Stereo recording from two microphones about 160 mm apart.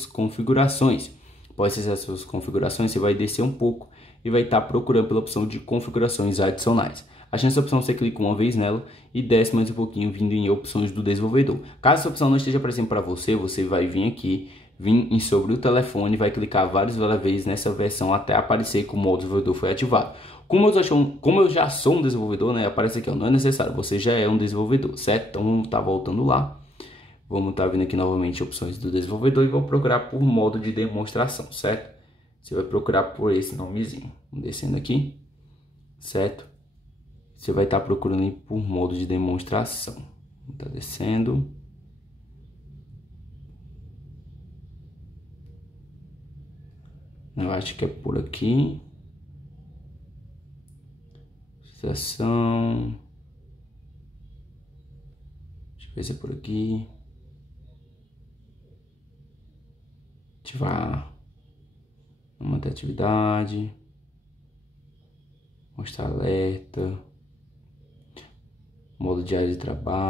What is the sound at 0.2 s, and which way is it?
Speech, 40° left (ahead or behind).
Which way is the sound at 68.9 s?
35° left (ahead or behind).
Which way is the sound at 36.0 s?
30° left (ahead or behind).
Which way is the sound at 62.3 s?
40° left (ahead or behind).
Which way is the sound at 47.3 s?
35° left (ahead or behind).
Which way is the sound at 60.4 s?
35° left (ahead or behind).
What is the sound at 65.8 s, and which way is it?
Speech, 35° left (ahead or behind).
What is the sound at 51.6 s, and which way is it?
Speech, 35° left (ahead or behind).